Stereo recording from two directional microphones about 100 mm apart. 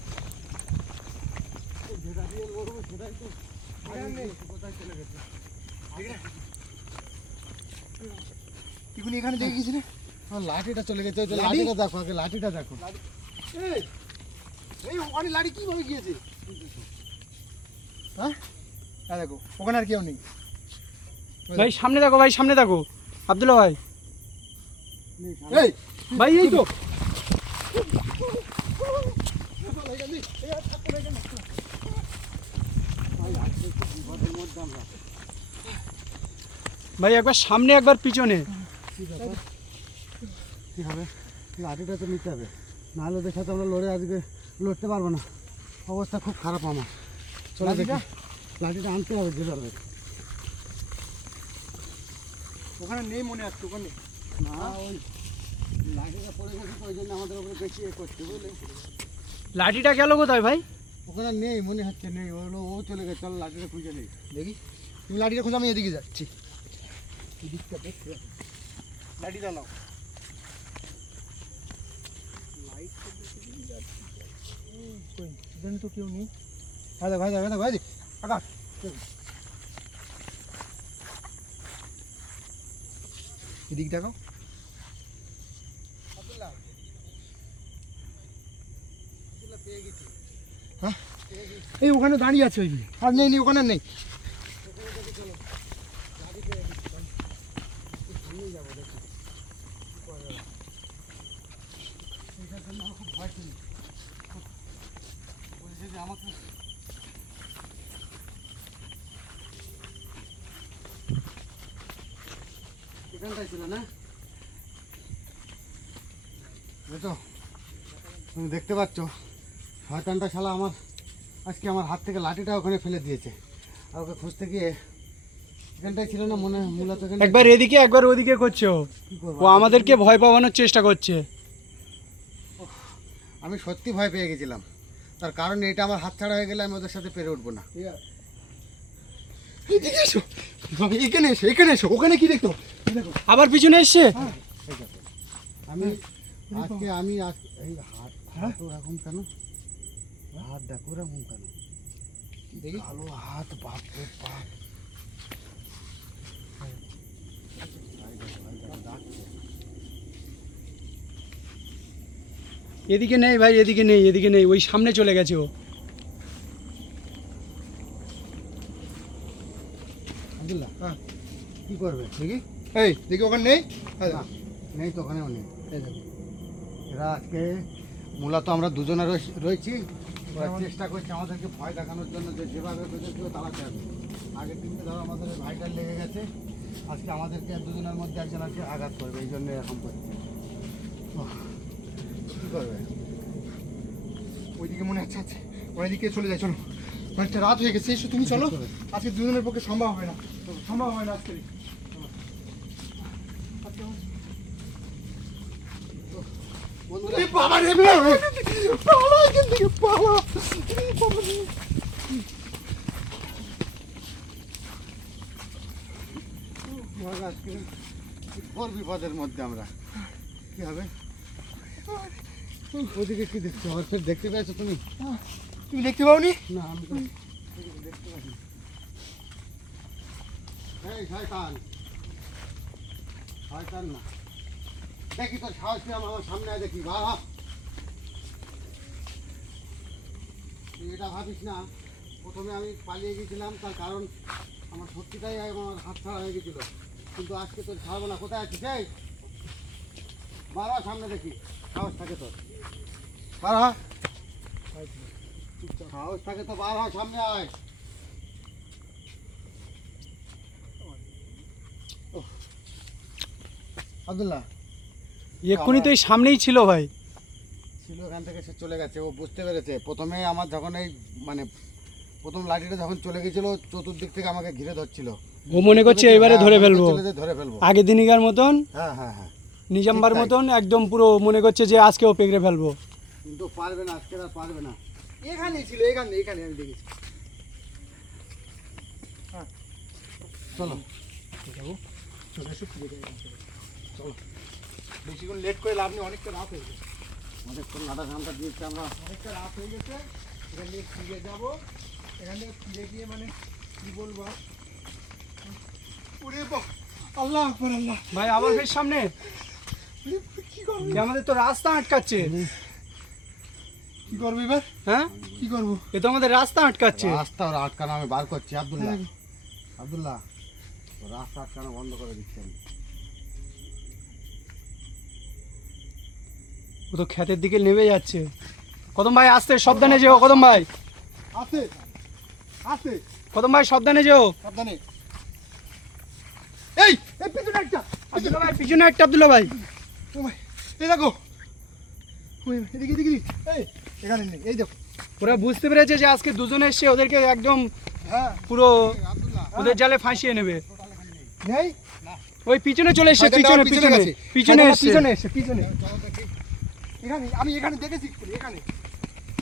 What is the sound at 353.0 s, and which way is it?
Speech, 70° left (ahead or behind).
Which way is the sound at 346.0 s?
75° left (ahead or behind).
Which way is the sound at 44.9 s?
20° right (ahead or behind).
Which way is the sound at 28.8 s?
25° right (ahead or behind).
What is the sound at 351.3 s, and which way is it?
Speech, 15° right (ahead or behind).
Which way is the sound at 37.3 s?
65° left (ahead or behind).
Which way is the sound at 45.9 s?
10° left (ahead or behind).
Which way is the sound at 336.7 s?
Centre (ahead or behind).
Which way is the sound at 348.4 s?
40° left (ahead or behind).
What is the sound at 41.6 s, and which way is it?
Speech, 20° right (ahead or behind).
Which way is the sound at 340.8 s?
Centre (ahead or behind).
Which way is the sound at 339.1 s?
90° left.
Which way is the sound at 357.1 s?
5° right (ahead or behind).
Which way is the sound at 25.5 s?
30° right (ahead or behind).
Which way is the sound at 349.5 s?
10° left (ahead or behind).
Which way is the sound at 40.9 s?
15° left (ahead or behind).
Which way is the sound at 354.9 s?
5° left (ahead or behind).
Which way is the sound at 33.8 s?
30° right (ahead or behind).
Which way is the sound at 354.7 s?
15° left (ahead or behind).